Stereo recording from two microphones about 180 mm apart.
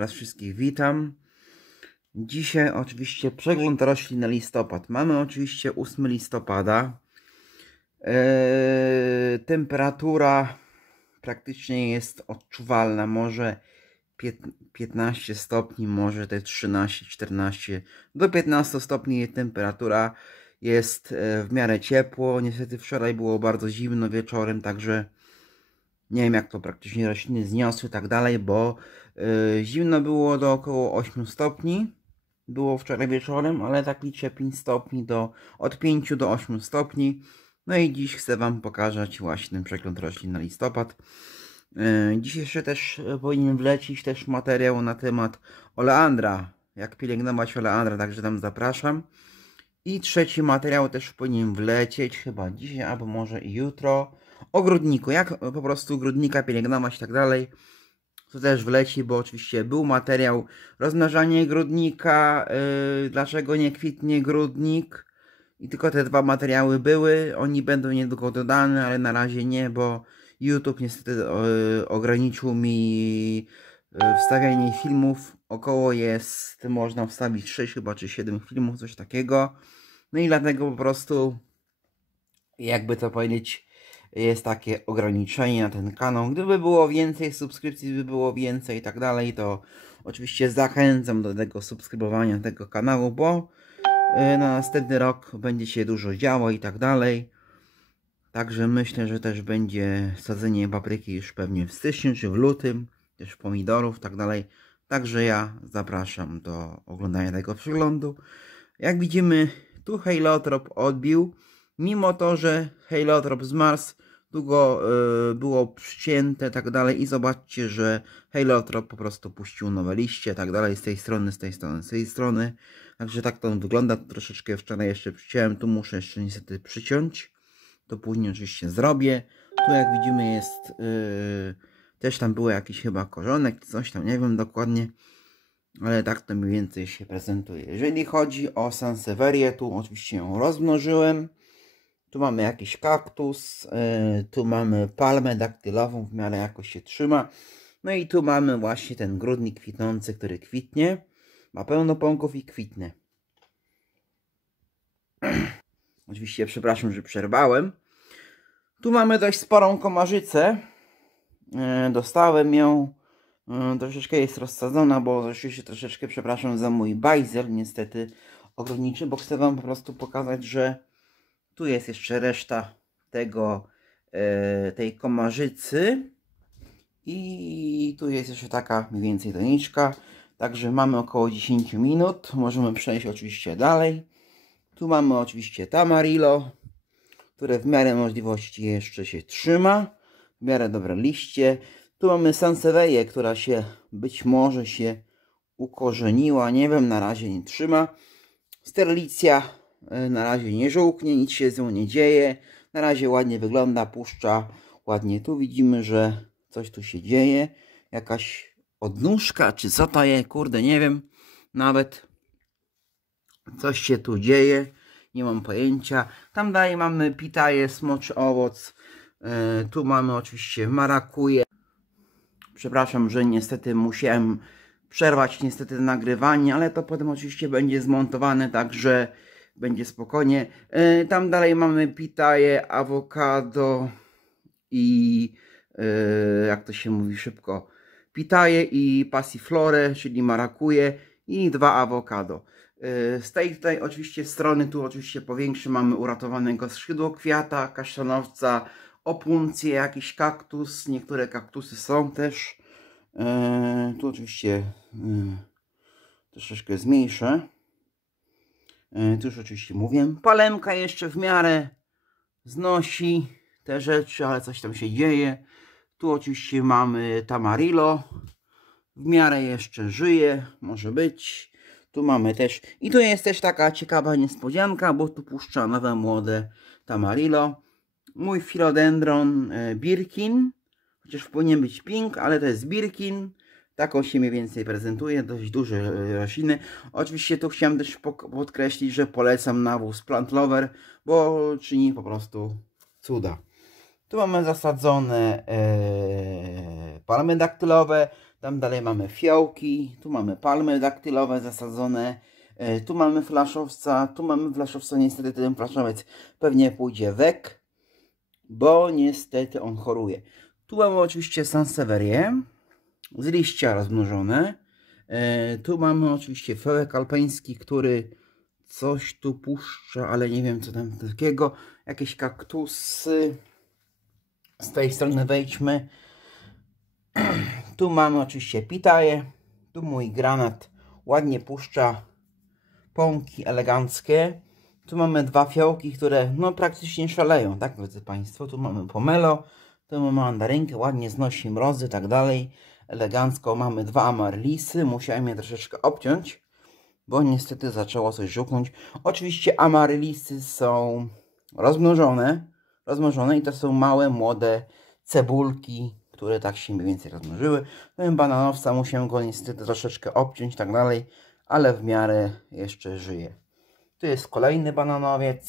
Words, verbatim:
Was wszystkich witam. Dzisiaj oczywiście przegląd roślin na listopad. Mamy oczywiście ósmego listopada. Eee, temperatura praktycznie jest odczuwalna. Może piętnaście stopni, może te trzynaście czternaście. Do piętnastu stopni temperatura jest w miarę ciepło. Niestety wczoraj było bardzo zimno wieczorem, także nie wiem, jak to praktycznie rośliny zniosły i tak dalej, bo yy, zimno było do około ośmiu stopni. Było wczoraj wieczorem, ale tak liczę pięć stopni, do, od pięciu do ośmiu stopni. No i dziś chcę Wam pokazać właśnie ten przegląd roślin na listopad. Yy, dziś jeszcze też powinien wlecieć też materiał na temat oleandra, jak pielęgnować oleandra, także tam zapraszam. I trzeci materiał też powinien wlecieć chyba dzisiaj, albo może i jutro. O grudniku, jak po prostu grudnika pielęgnować i tak dalej. To też wleci, bo oczywiście był materiał rozmnażanie grudnika, yy, dlaczego nie kwitnie grudnik. I tylko te dwa materiały były. Oni będą niedługo dodane, ale na razie nie, bo YouTube niestety yy, ograniczył mi yy, wstawianie filmów. Około jest, można wstawić sześć chyba, czy siedem filmów, coś takiego. No i dlatego po prostu, jakby to powiedzieć, jest takie ograniczenie na ten kanał. Gdyby było więcej subskrypcji, by było więcej i tak dalej, to oczywiście zachęcam do tego subskrybowania tego kanału, bo na następny rok będzie się dużo działo i tak dalej. Także myślę, że też będzie sadzenie papryki już pewnie w styczniu czy w lutym, też pomidorów i tak dalej. Także ja zapraszam do oglądania tego przeglądu. Jak widzimy, tu heliotrop odbił. Mimo to, że heliotrop zmarzł, długo y, było przycięte tak dalej i zobaczcie, że heliotrop po prostu puścił nowe liście, tak dalej, z tej strony, z tej strony, z tej strony. Także tak to wygląda. Troszeczkę wczoraj jeszcze przyciąłem, tu muszę jeszcze niestety przyciąć. To później oczywiście zrobię. Tu jak widzimy jest, y, też tam było jakiś chyba korzonek, coś tam, nie wiem dokładnie. Ale tak to mniej więcej się prezentuje. Jeżeli chodzi o sansevierię, tu oczywiście ją rozmnożyłem. Tu mamy jakiś kaktus, yy, tu mamy palmę daktylową, w miarę jakoś się trzyma. No i tu mamy właśnie ten grudnik kwitnący, który kwitnie. Ma pełno pąków i kwitnie. Oczywiście przepraszam, że przerwałem. Tu mamy dość sporą komarzycę. Yy, dostałem ją. Yy, troszeczkę jest rozsadzona, bo oczywiście troszeczkę przepraszam za mój bajzel, niestety ogrodniczy, bo chcę Wam po prostu pokazać, że tu jest jeszcze reszta tego, e, tej komarzycy i tu jest jeszcze taka mniej więcej doniczka. Także mamy około dziesięć minut. Możemy przejść oczywiście dalej. Tu mamy oczywiście Tamarillo, które w miarę możliwości jeszcze się trzyma. W miarę dobre liście. Tu mamy Sansevieję, która się być może się ukorzeniła. Nie wiem, na razie nie trzyma. Sterlicja na razie nie żółknie, nic się z nią nie dzieje. Na razie ładnie wygląda, puszcza ładnie. Tu widzimy, że coś tu się dzieje. Jakaś odnóżka, czy co to jest? Kurde, nie wiem. Nawet coś się tu dzieje. Nie mam pojęcia. Tam dalej mamy pitaję, smoczy owoc. Yy, tu mamy oczywiście marakuję. Przepraszam, że niestety musiałem przerwać niestety nagrywanie, ale to potem oczywiście będzie zmontowane, także będzie spokojnie. Yy, tam dalej mamy pitaję, awokado i yy, jak to się mówi szybko, pitaję i passiflorę, czyli marakuję i dwa awokado. Yy, z tej tutaj oczywiście strony, tu oczywiście powiększy, mamy uratowanego skrzydłokwiata, kasztanowca, opuncję, jakiś kaktus, niektóre kaktusy są też. Yy, tu oczywiście yy, troszeczkę zmniejszę. Yy, tu już oczywiście mówię. Palemka jeszcze w miarę znosi te rzeczy, ale coś tam się dzieje. Tu oczywiście mamy Tamarillo. W miarę jeszcze żyje, może być. Tu mamy też, i tu jest też taka ciekawa niespodzianka, bo tu puszcza nowe młode Tamarillo. Mój Philodendron Birkin, chociaż powinien być pink, ale to jest Birkin. Taką się mniej więcej prezentuje, dość duże rośliny. Oczywiście tu chciałem też podkreślić, że polecam nawóz Plant Lover, bo czyni po prostu cuda. Tu mamy zasadzone e, palmy daktylowe, tam dalej mamy fiołki, tu mamy palmy daktylowe zasadzone. E, tu mamy flaszowca, tu mamy flaszowca, niestety ten flaszowiec pewnie pójdzie wek, bo niestety on choruje. Tu mamy oczywiście Sansevierię z liścia rozmnożone. E, tu mamy oczywiście fiołek alpeński, który coś tu puszcza, ale nie wiem co tam takiego. Jakieś kaktusy. Z tej strony wejdźmy. Tu mamy oczywiście pitaję. Tu mój granat ładnie puszcza pąki eleganckie. Tu mamy dwa fiołki, które no praktycznie szaleją, tak drodzy Państwo. Tu mamy pomelo, tu mamy mandarynkę, ładnie znosi mrozy, tak dalej. Elegancko mamy dwa amaryllisy. Musiałem je troszeczkę obciąć, bo niestety zaczęło coś żółknąć. Oczywiście amaryllisy są rozmnożone, rozmnożone i to są małe, młode cebulki, które tak się mniej więcej rozmnożyły. Ten bananowca musiałem go niestety troszeczkę obciąć, tak dalej, ale w miarę jeszcze żyje. Tu jest kolejny bananowiec.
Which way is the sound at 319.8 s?
20° left (ahead or behind).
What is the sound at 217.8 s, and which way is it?
Speech, 15° left (ahead or behind).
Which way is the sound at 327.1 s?
25° left (ahead or behind).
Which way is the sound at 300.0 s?
10° left (ahead or behind).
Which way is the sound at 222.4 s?
Centre (ahead or behind).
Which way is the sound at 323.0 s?
30° left (ahead or behind).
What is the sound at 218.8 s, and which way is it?
Speech, 5° left (ahead or behind).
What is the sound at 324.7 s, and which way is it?
Speech, 20° left (ahead or behind).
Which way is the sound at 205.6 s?
30° left (ahead or behind).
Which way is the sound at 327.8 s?
20° left (ahead or behind).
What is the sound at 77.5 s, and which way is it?
Speech, 5° left (ahead or behind).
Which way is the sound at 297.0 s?
10° left (ahead or behind).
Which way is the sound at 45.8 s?
10° left (ahead or behind).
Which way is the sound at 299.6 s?
30° left (ahead or behind).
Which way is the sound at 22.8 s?
5° left (ahead or behind).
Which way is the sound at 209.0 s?
40° left (ahead or behind).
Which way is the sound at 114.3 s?
15° left (ahead or behind).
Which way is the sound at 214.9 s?
30° left (ahead or behind).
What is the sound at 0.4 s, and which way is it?
Speech, 10° left (ahead or behind).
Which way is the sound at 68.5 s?
15° left (ahead or behind).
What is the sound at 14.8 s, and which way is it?
Speech, 5° left (ahead or behind).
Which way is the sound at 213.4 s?
5° left (ahead or behind).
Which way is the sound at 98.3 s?
5° left (ahead or behind).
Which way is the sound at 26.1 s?
5° left (ahead or behind).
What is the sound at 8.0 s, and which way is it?
Speech, 5° left (ahead or behind).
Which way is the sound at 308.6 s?
30° left (ahead or behind).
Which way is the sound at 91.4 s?
Centre (ahead or behind).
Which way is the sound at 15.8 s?
15° left (ahead or behind).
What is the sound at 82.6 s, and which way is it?
Speech, 10° left (ahead or behind).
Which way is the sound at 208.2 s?
10° left (ahead or behind).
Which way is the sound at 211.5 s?
40° left (ahead or behind).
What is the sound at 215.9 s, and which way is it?
Speech, 5° left (ahead or behind).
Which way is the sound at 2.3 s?
5° left (ahead or behind).